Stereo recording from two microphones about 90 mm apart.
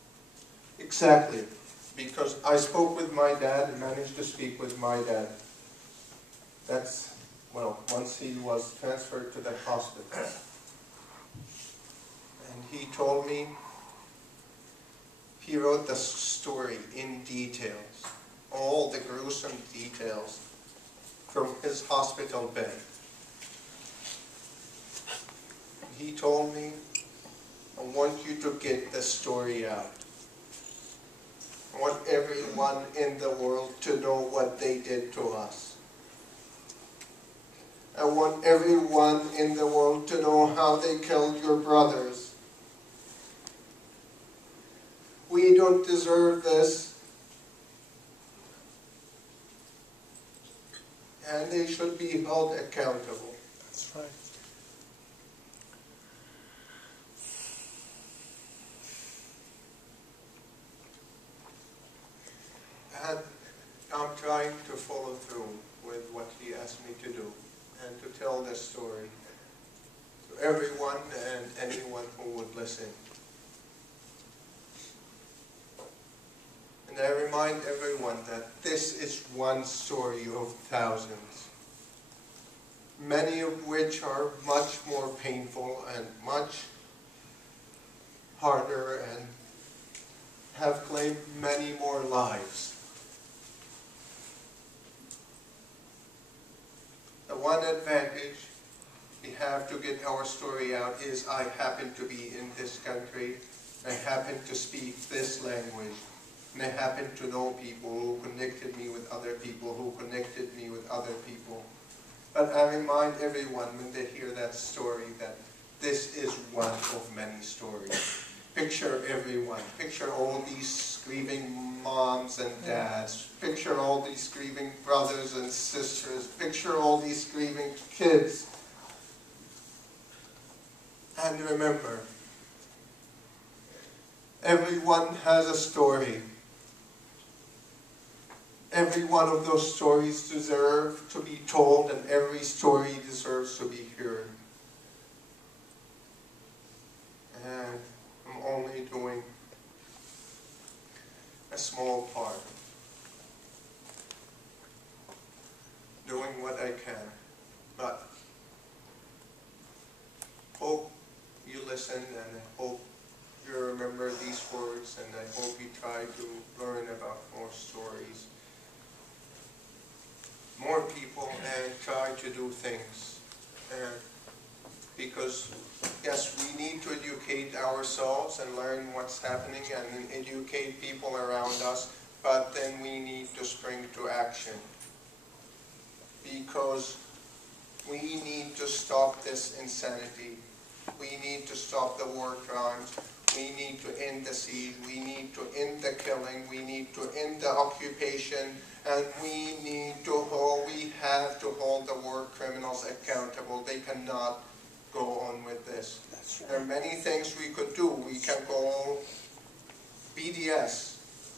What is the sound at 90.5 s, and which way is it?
A man's voice, 5° left (ahead or behind).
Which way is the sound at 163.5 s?
Centre (ahead or behind).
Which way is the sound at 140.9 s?
5° left (ahead or behind).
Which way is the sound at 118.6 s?
5° left (ahead or behind).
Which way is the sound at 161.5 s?
5° left (ahead or behind).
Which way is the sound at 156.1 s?
Centre (ahead or behind).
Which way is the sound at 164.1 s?
20° left (ahead or behind).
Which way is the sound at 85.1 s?
5° left (ahead or behind).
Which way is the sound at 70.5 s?
5° left (ahead or behind).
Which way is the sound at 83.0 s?
Centre (ahead or behind).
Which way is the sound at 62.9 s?
5° left (ahead or behind).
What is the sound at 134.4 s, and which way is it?
A man's voice, centre (ahead or behind).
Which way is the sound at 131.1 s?
Centre (ahead or behind).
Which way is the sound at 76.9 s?
5° left (ahead or behind).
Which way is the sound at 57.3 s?
15° left (ahead or behind).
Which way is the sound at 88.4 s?
Centre (ahead or behind).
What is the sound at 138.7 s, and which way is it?
A man's voice, centre (ahead or behind).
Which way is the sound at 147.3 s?
5° left (ahead or behind).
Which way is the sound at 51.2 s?
5° left (ahead or behind).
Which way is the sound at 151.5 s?
Centre (ahead or behind).